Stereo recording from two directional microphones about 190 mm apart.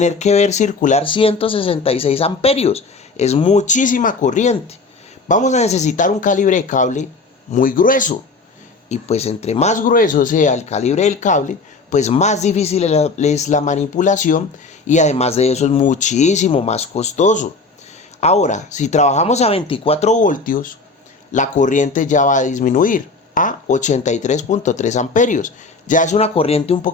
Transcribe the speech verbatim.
tener que ver circular ciento sesenta y seis amperios. Es muchísima corriente. Vamos a necesitar un calibre de cable muy grueso. Y pues entre más grueso sea el calibre del cable, pues más difícil es la manipulación y además de eso es muchísimo más costoso. Ahora, si trabajamos a veinticuatro voltios, la corriente ya va a disminuir a ochenta y tres punto tres amperios. Ya es una corriente un poco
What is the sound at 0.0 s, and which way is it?
Speech, 35° left (ahead or behind).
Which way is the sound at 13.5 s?
40° left (ahead or behind).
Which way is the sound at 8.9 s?
35° left (ahead or behind).